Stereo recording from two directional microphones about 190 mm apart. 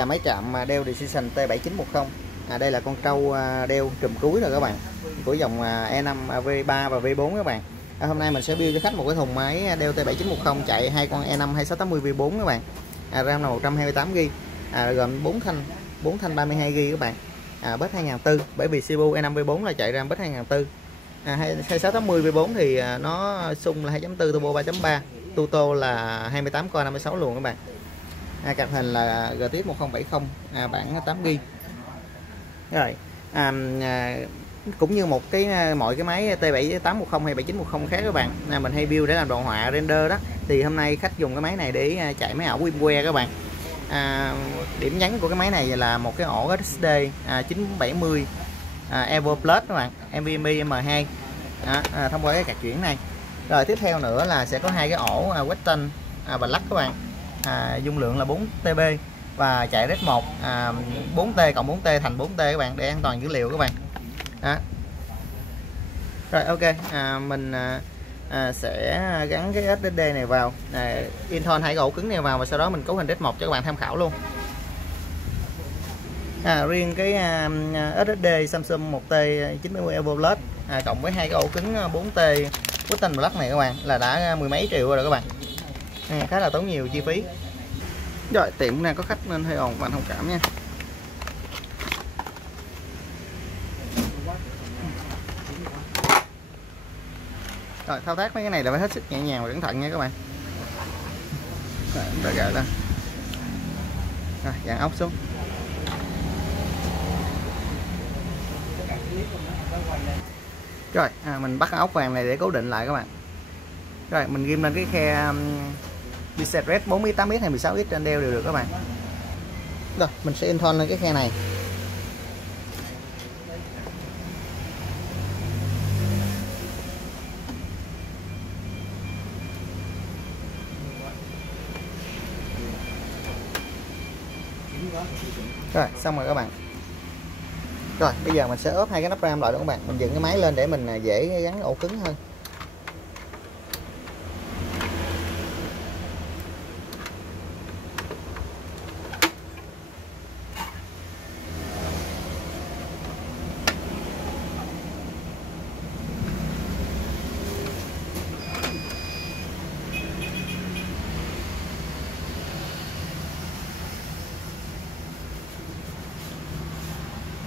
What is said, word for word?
Máy chạm đeo Decision T bảy chín một không. À, đây là con trâu đeo trùm cuối rồi các bạn, của dòng E năm, V ba và V bốn các bạn. À, hôm nay mình sẽ build cho khách một cái thùng máy đeo T bảy chín một không chạy hai con E năm hai sáu tám mươi V bốn các bạn. À, RAM là một trăm hai mươi tám gi ga bai, à, gồm bốn thanh bốn thanh ba mươi hai gi ga bai các bạn. À, bus hai nghìn bốn trăm, bởi vì xê pê u E năm V bốn là chạy RAM bus hai nghìn bốn trăm. À, hai sáu tám mươi V bốn thì nó xung là hai chấm bốn turbo ba chấm ba, Tuto là hai mươi tám core năm mươi sáu luồng các bạn. À, card hình là G T X một không bảy không, à, bản tám gi ga bai. Rồi à, à, cũng như một cái mọi cái máy T bảy tám một không hay bảy chín một không khác các bạn, à, mình hay build để làm đồ họa render đó, thì hôm nay khách dùng cái máy này để chạy máy ảo firmware các bạn. À, điểm nhấn của cái máy này là một cái ổ ét ét đê à, chín bảy mươi à, Evo Plus các bạn, en vê em e M hai à, à, thông qua cái card chuyển này. Rồi tiếp theo nữa là sẽ có hai cái ổ à, Western à, và lắc các bạn, à, dung lượng là bốn T B và chạy RED một à, bốn T cộng bốn T thành bốn T các bạn, để an toàn dữ liệu các bạn. Đó. Rồi ok, à, mình à, sẽ gắn cái ét ét đê này vào, à, Intel hai cái ổ cứng này vào, và sau đó mình cấu hình RED một cho các bạn tham khảo luôn. À, riêng cái à, ét ét đê Samsung một T chín mươi Evo Plus à, cộng với hai cái ổ cứng bốn T Western Black này các bạn là đã mười mấy triệu rồi các bạn, à, khá là tốn nhiều chi phí. Rồi tiệm này có khách nên hơi ồn, bạn thông cảm nha. Rồi thao tác mấy cái này là phải hết sức nhẹ nhàng và cẩn thận nha các bạn. Rồi chúng ta gỡ ra, rồi dàn ốc xuống. Rồi à, mình bắt ốc vàng này để cố định lại các bạn. Rồi mình ghim lên cái khe um, Reset Red bốn mươi tám x hay mười sáu x trên đeo đều được các bạn. Rồi mình sẽ install lên cái khe này. Rồi xong rồi các bạn. Rồi bây giờ mình sẽ ốp hai cái nắp RAM lại đó các bạn, mình dựng cái máy lên để mình dễ gắn ổ cứng hơn.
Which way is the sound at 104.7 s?
Centre (ahead or behind).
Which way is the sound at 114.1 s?
10° right (ahead or behind).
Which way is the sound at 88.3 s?
5° right (ahead or behind).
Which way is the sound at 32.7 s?
15° left (ahead or behind).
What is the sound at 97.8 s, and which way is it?
Speech, 5° right (ahead or behind).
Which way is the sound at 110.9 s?
5° right (ahead or behind).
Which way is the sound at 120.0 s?
25° left (ahead or behind).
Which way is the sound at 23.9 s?
5° left (ahead or behind).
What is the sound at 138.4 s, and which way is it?
Speech, 15° right (ahead or behind).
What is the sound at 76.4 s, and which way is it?
Speech, 5° left (ahead or behind).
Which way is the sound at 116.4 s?
10° right (ahead or behind).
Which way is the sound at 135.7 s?
10° left (ahead or behind).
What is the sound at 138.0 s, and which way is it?
Speech, 5° left (ahead or behind).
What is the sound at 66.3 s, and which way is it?
Speech, 10° left (ahead or behind).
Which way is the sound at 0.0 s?
25° left (ahead or behind).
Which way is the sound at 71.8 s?
5° left (ahead or behind).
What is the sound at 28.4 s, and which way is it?
Speech, 15° left (ahead or behind).